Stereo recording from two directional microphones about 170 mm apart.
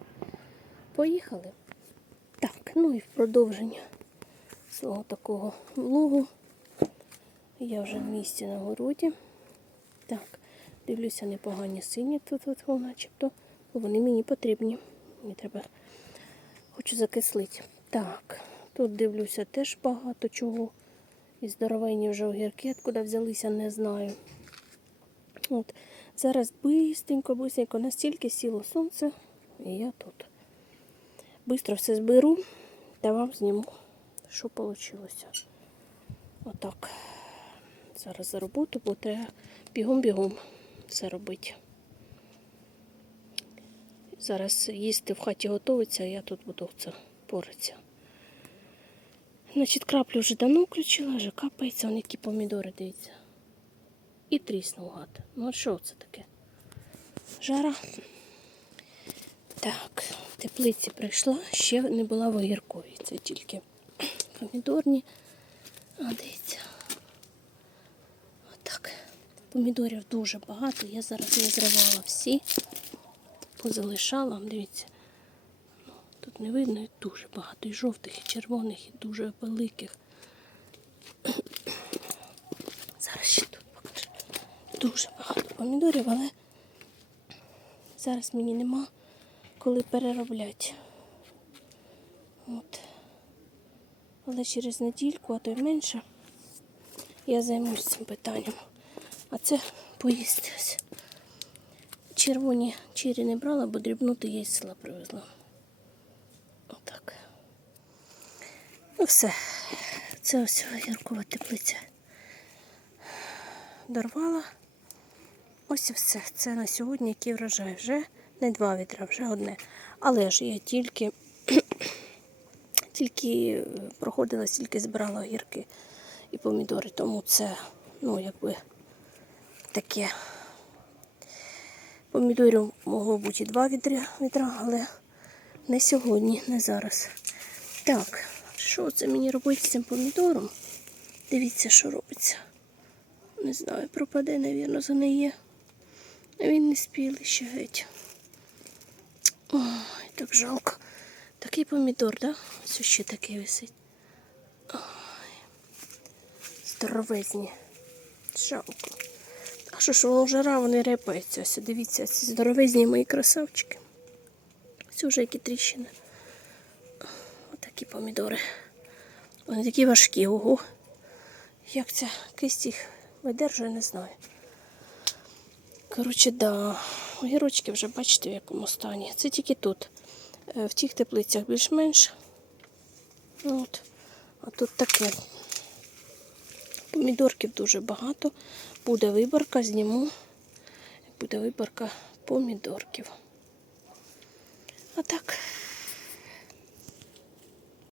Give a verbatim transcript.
Поїхали. Так, ну і в продовження свого такого влогу. Я вже в місті на городі. Так, дивлюся, непогані сині тут, тут начебто, бо вони мені потрібні. Мені треба, хочу закислити. Так, тут дивлюся теж багато чого. І здоровенні вже огірки, откуда взялися, не знаю. От, зараз бистренько, бистренько, настільки сіло сонце, і я тут. Бистро все зберу та вам зніму, що вийшло. Отак. Зараз за роботу, бо треба бігом-бігом все робити. Зараз їсти в хаті готується, а я тут буду це поритися. Значить, краплю вже давно включила, вже капається, вони які помідори, дивіться. І тріснув гад. Ну а що це таке? Жара. Так, в теплиці прийшла, ще не була в огірковій. Це тільки помідорні. А, дивіться. Отак. Помідорів дуже багато, я зараз не зривала всі. Позалишала, дивіться. Ну, тут не видно, дуже багато. І жовтих, і червоних, і дуже великих. Зараз ще тут покажу. Дуже багато помідорів, але зараз мені нема коли переробляти. От. Але через недільку, а то й менше, я займусь цим питанням. А це поїсти ось. Червоні чері не брала, бо дрібнути я із села привезла. Отак. Ну все. Це ось огіркова теплиця. Дорвала. Ось і все. Це на сьогодні який врожай. Вже не два відра, вже одне. Але ж я тільки, тільки проходила, тільки збирала огірки і помідори. Тому це, ну, якби таке. Помідорів могло бути і два відра, відра, але не сьогодні, не зараз. Так, що це мені робити з цим помідором? Дивіться, що робиться. Не знаю, пропаде, мабуть, загниє. А він не спілий ще геть. Ой, так жалко. Такий помідор, так? Да? Ось ще такий висить. Ой, здоровезні. Жалко. А що ж, воно жара, вони репаються. Ось, дивіться, ці здоровезні мої красавчики. Ось вже які тріщини. Ось такі помідори. Вони такі важкі, ого. Як ця кисть їх видержує, не знаю. Коротше, да, огірочки вже бачите в якому стані. Це тільки тут. В тих теплицях більш-менш. От. А тут таке. Помідорків дуже багато. Буде виборка, зніму. Буде виборка помідорків. А так.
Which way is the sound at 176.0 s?
10° left (ahead or behind).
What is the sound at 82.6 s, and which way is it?
Whispering, 10° right (ahead or behind).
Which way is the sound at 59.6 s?
5° left (ahead or behind).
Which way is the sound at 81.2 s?
25° right (ahead or behind).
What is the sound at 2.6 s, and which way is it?
Speech, centre (ahead or behind).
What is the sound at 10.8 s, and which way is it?
Speech, 5° left (ahead or behind).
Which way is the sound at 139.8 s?
20° right (ahead or behind).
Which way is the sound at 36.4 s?
5° left (ahead or behind).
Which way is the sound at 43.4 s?
5° left (ahead or behind).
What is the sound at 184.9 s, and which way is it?
Speech, centre (ahead or behind).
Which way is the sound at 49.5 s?
5° left (ahead or behind).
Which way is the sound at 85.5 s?
Centre (ahead or behind).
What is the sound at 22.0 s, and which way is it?
Speech, 5° left (ahead or behind).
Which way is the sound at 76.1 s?
10° right (ahead or behind).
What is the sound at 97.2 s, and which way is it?
Speech, 5° right (ahead or behind).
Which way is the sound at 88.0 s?
5° left (ahead or behind).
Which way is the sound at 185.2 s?
20° left (ahead or behind).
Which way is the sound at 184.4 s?
20° left (ahead or behind).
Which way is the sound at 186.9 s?
10° left (ahead or behind).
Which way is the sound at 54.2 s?
5° right (ahead or behind).